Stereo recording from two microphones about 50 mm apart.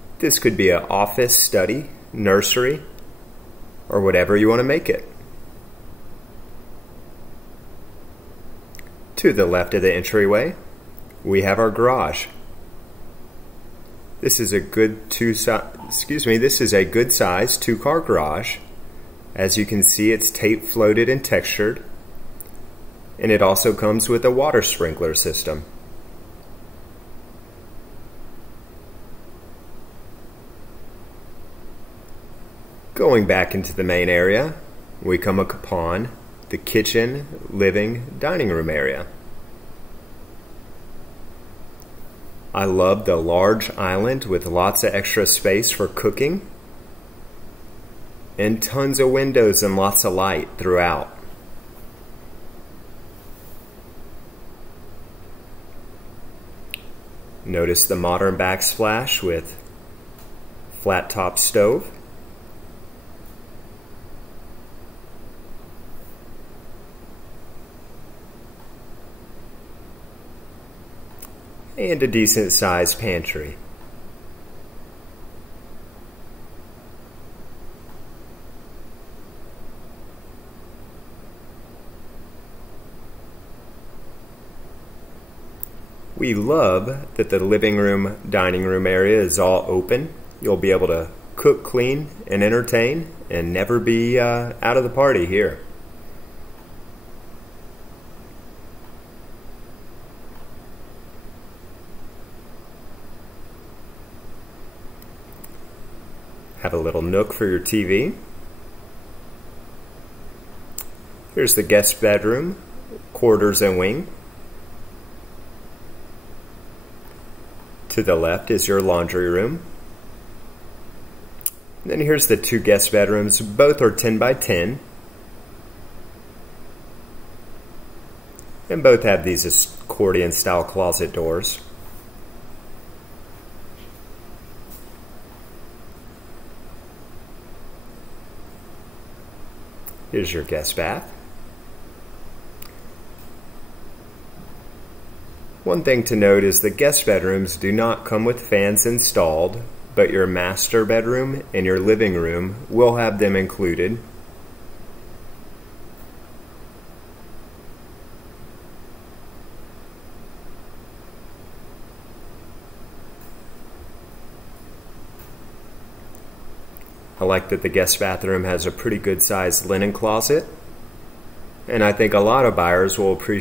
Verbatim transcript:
This could be an office, study, nursery, or whatever you want to make it. To the left of the entryway, we have our garage. This is a good two si- excuse me, this is a good size two-car garage. As you can see, it's tape floated and textured, and it also comes with a water sprinkler system. Going back into the main area, we come upon the kitchen, living, dining room area. I love the large island with lots of extra space for cooking and tons of windows and lots of light throughout. Notice the modern backsplash with flat top stove. And a decent sized pantry. We love that the living room, dining room area is all open. You'll be able to cook, clean, and entertain and never be uh, out of the party here. Have a little nook for your T V. Here's the guest bedroom, quarters and wing. To the left is your laundry room. And then here's the two guest bedrooms. Both are ten by ten. And both have these accordion style closet doors. Here's your guest bath. One thing to note is the guest bedrooms do not come with fans installed, but your master bedroom and your living room will have them included. I like that the guest bathroom has a pretty good sized linen closet, and I think a lot of buyers will appreciate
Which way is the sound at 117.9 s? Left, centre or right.
Left.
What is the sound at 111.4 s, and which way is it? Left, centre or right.
Speech, left.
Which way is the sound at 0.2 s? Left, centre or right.
Left.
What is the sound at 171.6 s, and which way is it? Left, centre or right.
Speech, left.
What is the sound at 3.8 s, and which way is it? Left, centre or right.
Speech, left.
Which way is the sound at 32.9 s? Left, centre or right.
Left.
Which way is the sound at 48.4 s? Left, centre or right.
Left.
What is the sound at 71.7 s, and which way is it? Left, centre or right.
Speech, left.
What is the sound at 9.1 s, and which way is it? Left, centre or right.
Speech, left.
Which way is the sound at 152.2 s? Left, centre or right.
Left.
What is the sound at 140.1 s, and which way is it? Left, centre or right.
Speech, left.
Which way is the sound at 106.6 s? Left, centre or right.
Left.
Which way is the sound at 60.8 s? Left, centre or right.
Left.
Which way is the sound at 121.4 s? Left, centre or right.
Left.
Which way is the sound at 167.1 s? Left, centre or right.
Left.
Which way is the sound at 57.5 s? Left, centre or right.
Left.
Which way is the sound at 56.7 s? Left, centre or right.
Left.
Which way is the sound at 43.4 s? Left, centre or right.
Left.